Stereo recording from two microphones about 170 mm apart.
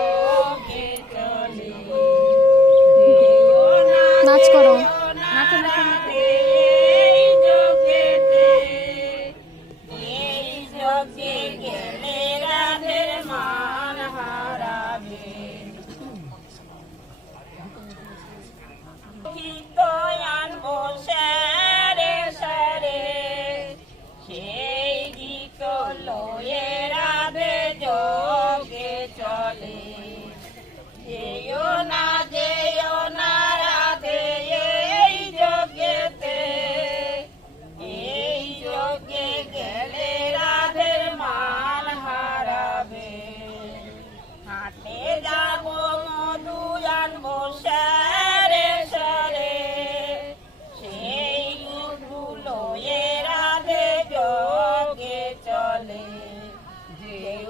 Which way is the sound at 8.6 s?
65° left (ahead or behind).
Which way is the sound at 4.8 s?
65° left (ahead or behind).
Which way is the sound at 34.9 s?
10° left (ahead or behind).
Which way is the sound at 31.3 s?
5° left (ahead or behind).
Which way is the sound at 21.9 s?
Centre (ahead or behind).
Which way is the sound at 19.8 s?
5° left (ahead or behind).